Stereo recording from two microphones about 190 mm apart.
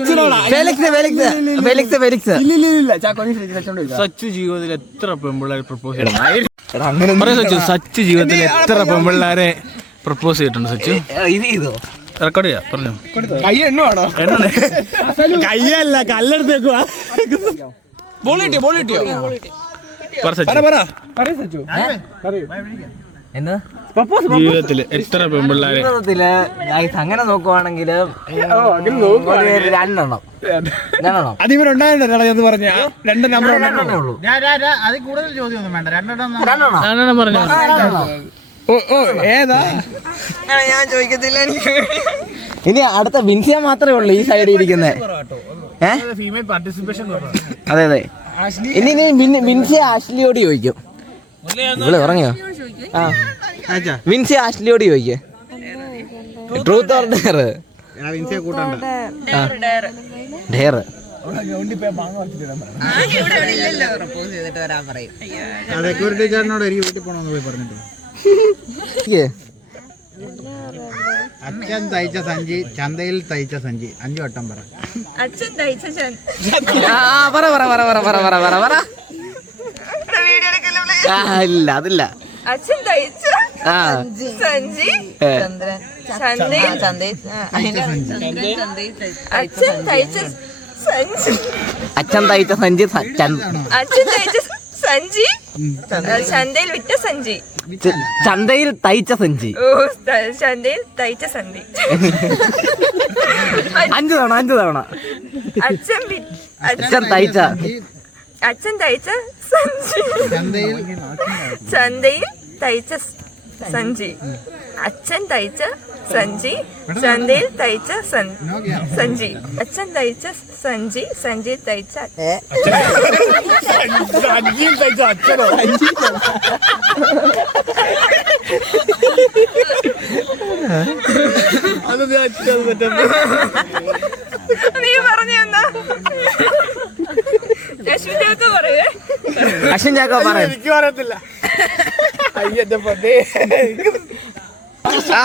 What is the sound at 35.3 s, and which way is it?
Speech, 75° left (ahead or behind).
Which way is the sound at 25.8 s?
25° left (ahead or behind).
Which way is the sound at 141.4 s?
50° left (ahead or behind).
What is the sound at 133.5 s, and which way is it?
A man's voice, 10° right (ahead or behind).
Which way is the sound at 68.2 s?
45° left (ahead or behind).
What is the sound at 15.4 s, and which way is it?
Speech, 5° right (ahead or behind).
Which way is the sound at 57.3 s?
Centre (ahead or behind).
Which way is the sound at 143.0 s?
55° right (ahead or behind).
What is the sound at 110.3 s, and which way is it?
Speech, 60° left (ahead or behind).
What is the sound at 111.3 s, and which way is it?
Speech, 10° left (ahead or behind).